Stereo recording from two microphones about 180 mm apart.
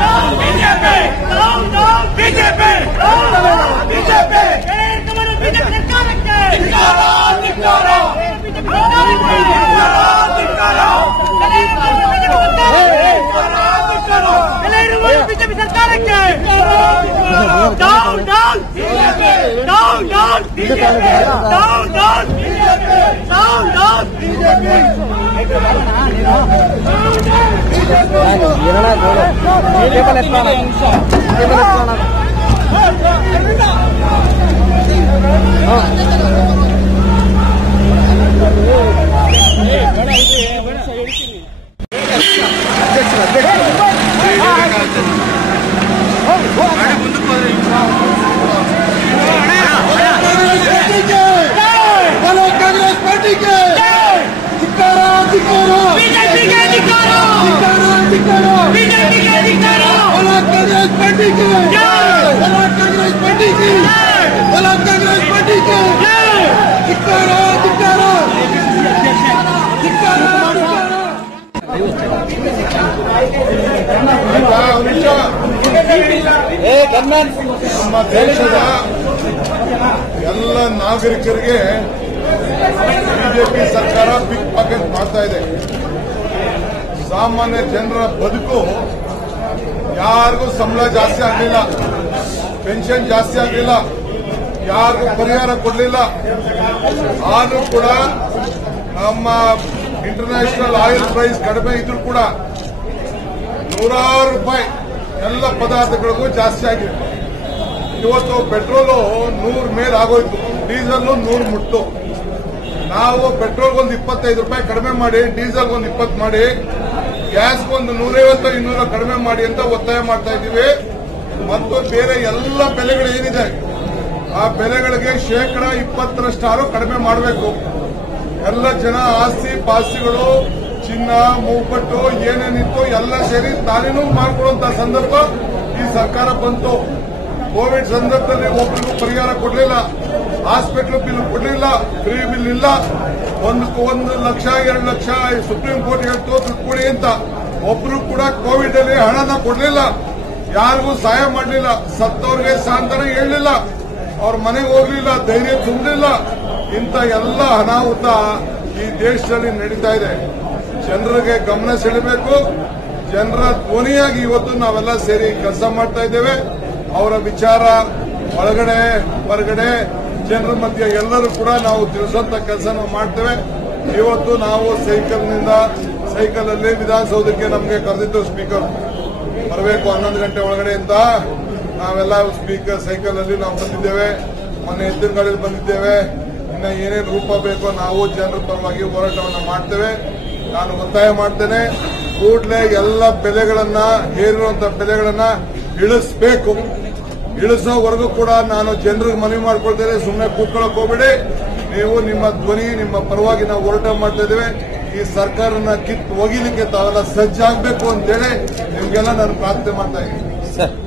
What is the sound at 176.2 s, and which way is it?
A man's voice, centre (ahead or behind).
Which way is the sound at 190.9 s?
Centre (ahead or behind).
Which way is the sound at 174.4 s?
Centre (ahead or behind).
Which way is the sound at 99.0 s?
Centre (ahead or behind).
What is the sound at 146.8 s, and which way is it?
A man's voice, centre (ahead or behind).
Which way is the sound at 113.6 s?
Centre (ahead or behind).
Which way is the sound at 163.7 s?
5° right (ahead or behind).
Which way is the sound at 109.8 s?
Centre (ahead or behind).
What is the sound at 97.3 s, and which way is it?
Speech, centre (ahead or behind).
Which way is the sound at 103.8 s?
Centre (ahead or behind).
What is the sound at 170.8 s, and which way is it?
A man's voice, centre (ahead or behind).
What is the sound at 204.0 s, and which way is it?
A man's voice, centre (ahead or behind).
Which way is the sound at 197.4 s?
Centre (ahead or behind).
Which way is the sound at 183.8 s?
Centre (ahead or behind).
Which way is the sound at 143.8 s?
Centre (ahead or behind).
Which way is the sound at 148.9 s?
Centre (ahead or behind).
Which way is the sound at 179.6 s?
Centre (ahead or behind).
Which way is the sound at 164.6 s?
Centre (ahead or behind).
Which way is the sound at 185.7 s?
Centre (ahead or behind).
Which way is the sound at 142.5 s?
Centre (ahead or behind).